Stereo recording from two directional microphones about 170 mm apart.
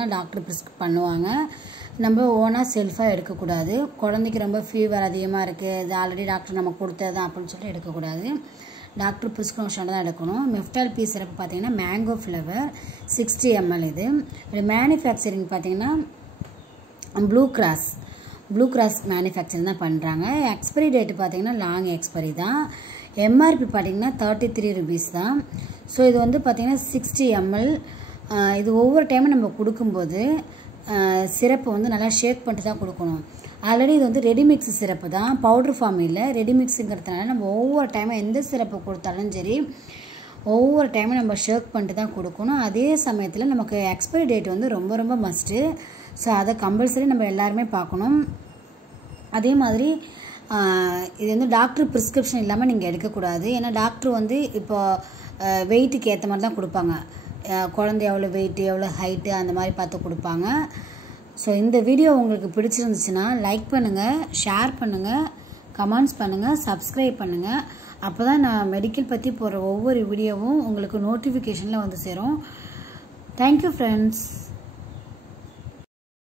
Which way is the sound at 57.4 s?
20° right (ahead or behind).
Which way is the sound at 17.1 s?
25° right (ahead or behind).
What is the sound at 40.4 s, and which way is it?
A woman's voice, 25° right (ahead or behind).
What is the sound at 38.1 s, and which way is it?
A woman's voice, 25° right (ahead or behind).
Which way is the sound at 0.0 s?
30° right (ahead or behind).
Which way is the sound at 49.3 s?
30° right (ahead or behind).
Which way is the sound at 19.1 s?
30° right (ahead or behind).